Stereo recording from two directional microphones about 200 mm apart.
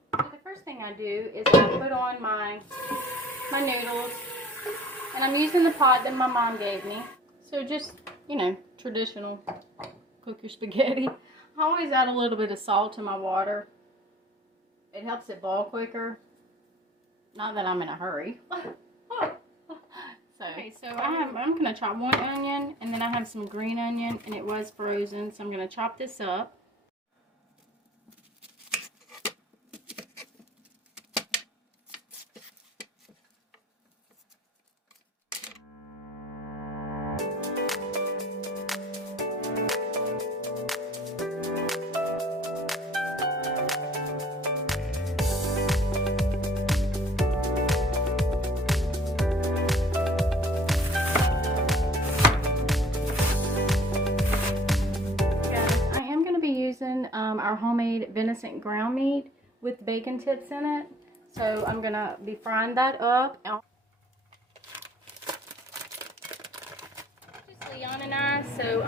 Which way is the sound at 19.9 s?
20° right (ahead or behind).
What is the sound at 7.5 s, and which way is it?
A woman's voice, 20° right (ahead or behind).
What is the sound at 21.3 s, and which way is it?
A woman's voice, 30° right (ahead or behind).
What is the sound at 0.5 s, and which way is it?
Speech, 15° right (ahead or behind).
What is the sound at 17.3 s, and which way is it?
A woman's voice, 25° right (ahead or behind).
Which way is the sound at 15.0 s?
20° right (ahead or behind).